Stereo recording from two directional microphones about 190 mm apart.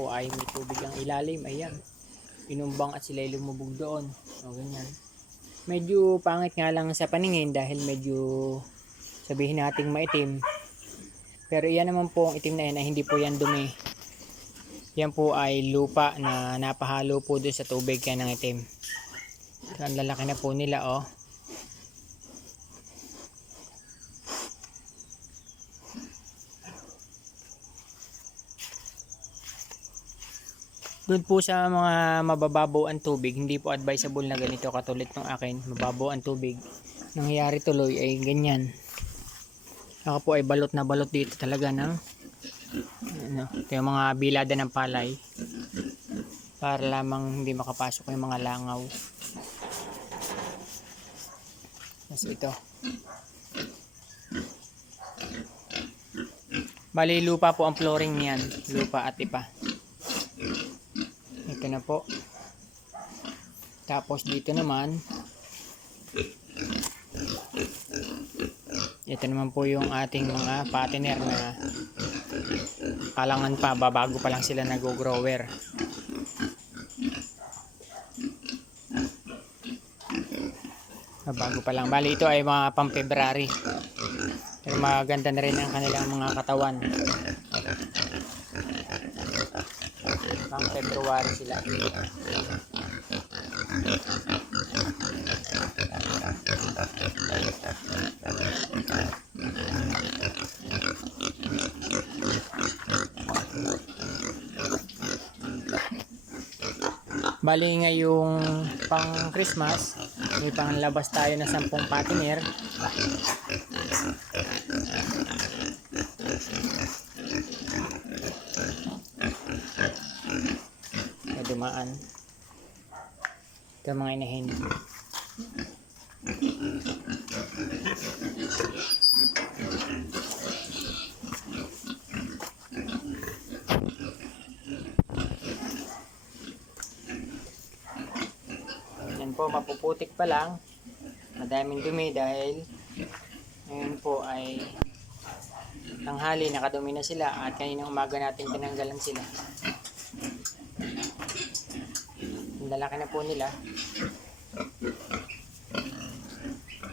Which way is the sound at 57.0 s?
Centre (ahead or behind).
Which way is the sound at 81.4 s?
Centre (ahead or behind).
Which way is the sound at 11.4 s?
15° right (ahead or behind).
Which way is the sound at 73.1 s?
5° left (ahead or behind).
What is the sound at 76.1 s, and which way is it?
Pig, 5° left (ahead or behind).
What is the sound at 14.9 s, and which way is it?
Speech, centre (ahead or behind).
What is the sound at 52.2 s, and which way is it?
Speech, 25° left (ahead or behind).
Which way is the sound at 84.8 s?
5° left (ahead or behind).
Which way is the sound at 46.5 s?
Centre (ahead or behind).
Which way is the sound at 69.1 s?
10° left (ahead or behind).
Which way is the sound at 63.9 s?
20° left (ahead or behind).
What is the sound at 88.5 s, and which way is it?
Pig, 15° right (ahead or behind).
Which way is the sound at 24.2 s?
5° left (ahead or behind).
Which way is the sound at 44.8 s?
10° right (ahead or behind).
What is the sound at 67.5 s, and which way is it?
Pig, 45° left (ahead or behind).